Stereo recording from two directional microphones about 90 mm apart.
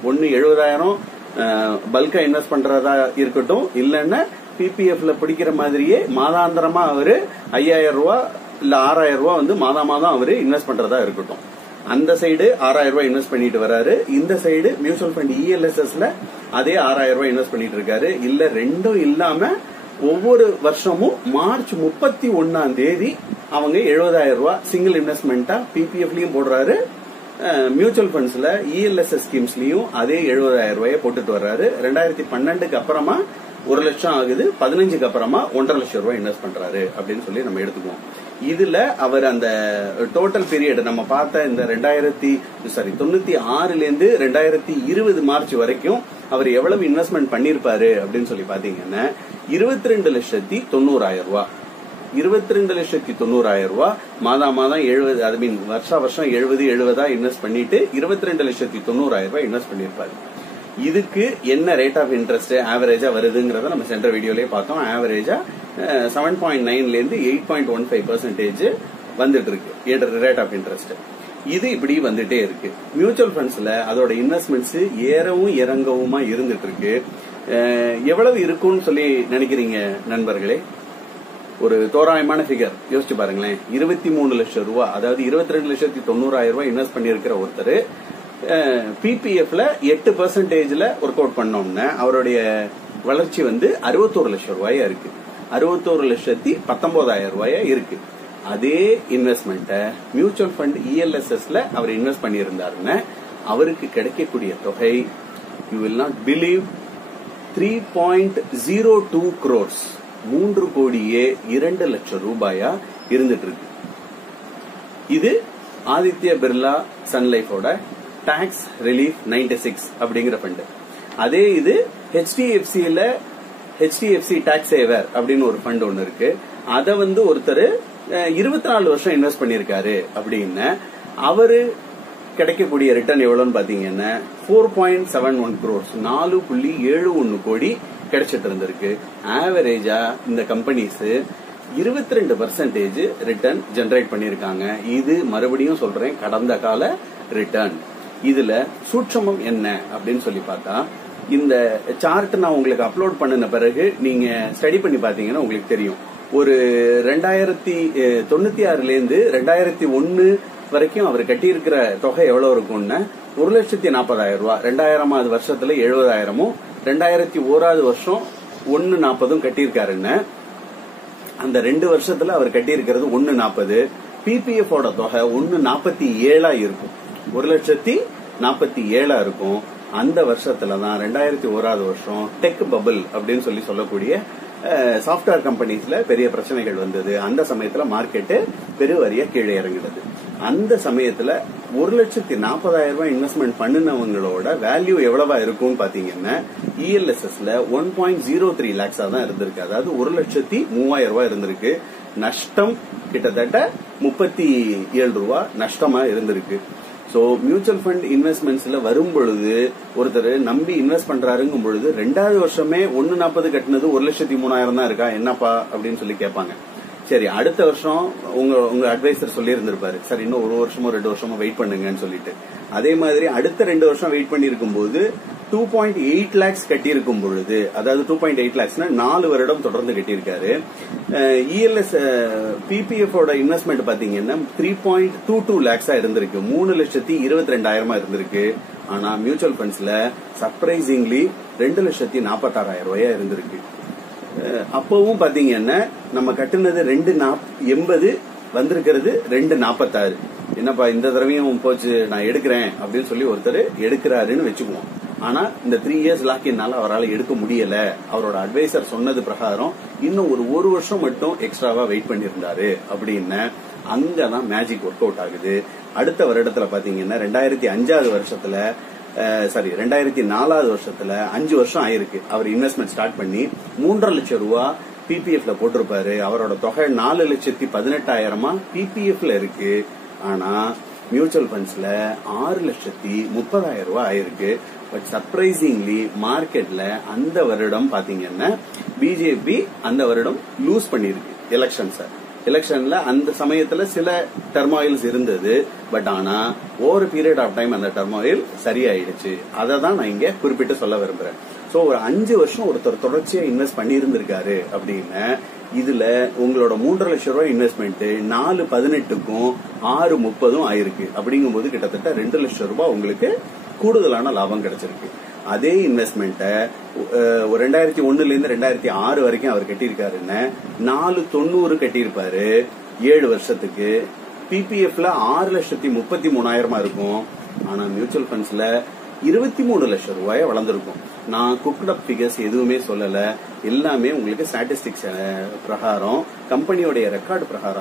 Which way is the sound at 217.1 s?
20° right (ahead or behind).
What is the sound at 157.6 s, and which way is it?
Speech, 15° right (ahead or behind).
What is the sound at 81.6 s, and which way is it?
Speech, 20° right (ahead or behind).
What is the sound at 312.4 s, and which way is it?
Speech, 25° right (ahead or behind).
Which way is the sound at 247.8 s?
25° right (ahead or behind).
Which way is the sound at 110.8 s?
15° right (ahead or behind).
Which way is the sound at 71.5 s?
15° right (ahead or behind).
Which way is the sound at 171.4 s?
20° right (ahead or behind).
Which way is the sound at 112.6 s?
15° right (ahead or behind).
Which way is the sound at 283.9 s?
20° right (ahead or behind).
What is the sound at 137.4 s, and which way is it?
Speech, 20° right (ahead or behind).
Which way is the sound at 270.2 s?
25° right (ahead or behind).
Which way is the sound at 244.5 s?
25° right (ahead or behind).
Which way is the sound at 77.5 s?
20° right (ahead or behind).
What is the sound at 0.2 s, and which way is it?
A man's voice, 20° right (ahead or behind).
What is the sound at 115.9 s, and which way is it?
Speech, 20° right (ahead or behind).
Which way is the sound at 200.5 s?
20° right (ahead or behind).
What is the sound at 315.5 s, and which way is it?
Speech, 30° right (ahead or behind).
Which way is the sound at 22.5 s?
20° right (ahead or behind).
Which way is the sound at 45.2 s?
15° right (ahead or behind).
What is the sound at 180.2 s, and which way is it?
Speech, 25° right (ahead or behind).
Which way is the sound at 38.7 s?
15° right (ahead or behind).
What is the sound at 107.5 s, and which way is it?
Speech, 5° right (ahead or behind).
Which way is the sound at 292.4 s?
25° right (ahead or behind).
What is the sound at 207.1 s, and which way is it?
A man's voice, 20° right (ahead or behind).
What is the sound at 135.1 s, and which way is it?
Speech, 25° right (ahead or behind).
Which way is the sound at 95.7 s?
5° right (ahead or behind).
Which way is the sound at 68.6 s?
20° right (ahead or behind).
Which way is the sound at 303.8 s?
25° right (ahead or behind).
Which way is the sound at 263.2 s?
25° right (ahead or behind).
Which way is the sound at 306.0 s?
30° right (ahead or behind).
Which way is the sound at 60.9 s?
15° right (ahead or behind).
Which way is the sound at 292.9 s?
20° right (ahead or behind).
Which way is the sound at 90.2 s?
10° right (ahead or behind).